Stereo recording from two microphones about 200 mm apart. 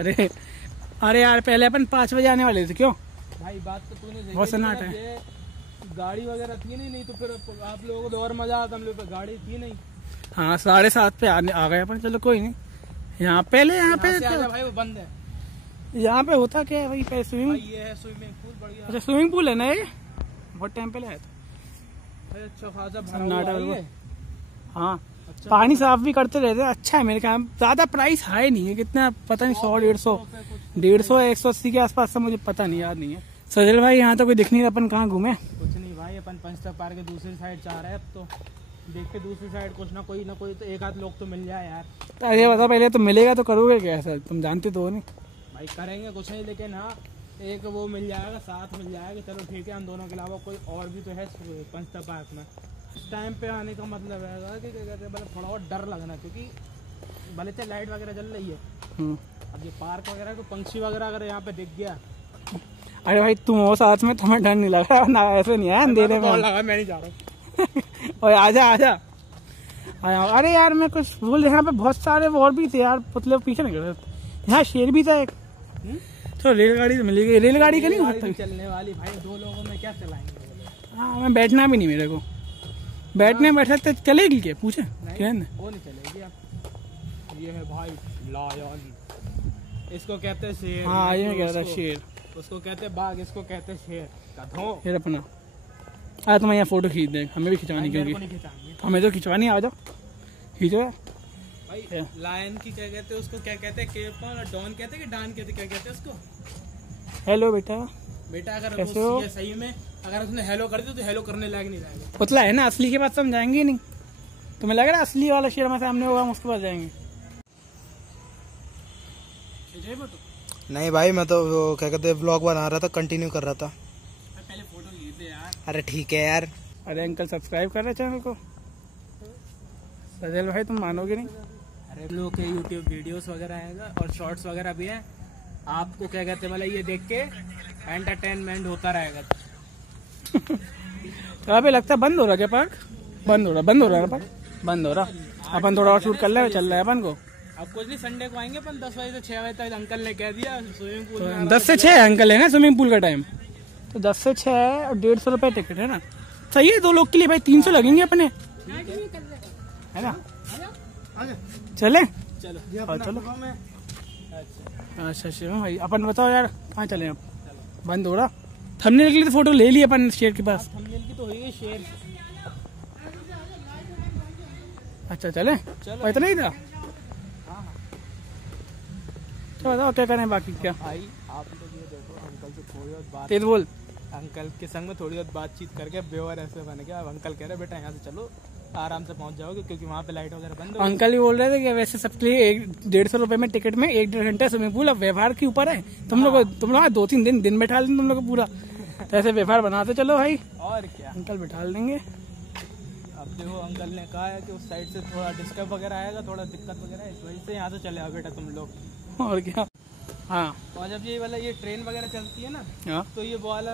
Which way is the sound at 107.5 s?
35° right (ahead or behind).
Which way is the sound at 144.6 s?
5° right (ahead or behind).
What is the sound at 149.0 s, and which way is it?
Speech, centre (ahead or behind).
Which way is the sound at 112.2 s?
45° right (ahead or behind).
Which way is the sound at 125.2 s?
Centre (ahead or behind).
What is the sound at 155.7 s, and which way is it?
Speech, 30° right (ahead or behind).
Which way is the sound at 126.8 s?
40° right (ahead or behind).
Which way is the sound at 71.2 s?
30° right (ahead or behind).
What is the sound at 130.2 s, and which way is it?
Speech, 45° right (ahead or behind).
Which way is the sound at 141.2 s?
10° right (ahead or behind).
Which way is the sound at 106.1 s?
45° right (ahead or behind).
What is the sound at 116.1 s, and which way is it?
A man's voice, 15° right (ahead or behind).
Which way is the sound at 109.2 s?
45° right (ahead or behind).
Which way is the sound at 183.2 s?
5° right (ahead or behind).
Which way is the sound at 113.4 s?
50° right (ahead or behind).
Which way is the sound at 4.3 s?
55° right (ahead or behind).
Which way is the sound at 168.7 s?
35° right (ahead or behind).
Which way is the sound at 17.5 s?
60° right (ahead or behind).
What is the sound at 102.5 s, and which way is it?
Speech, 50° right (ahead or behind).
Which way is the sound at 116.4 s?
35° right (ahead or behind).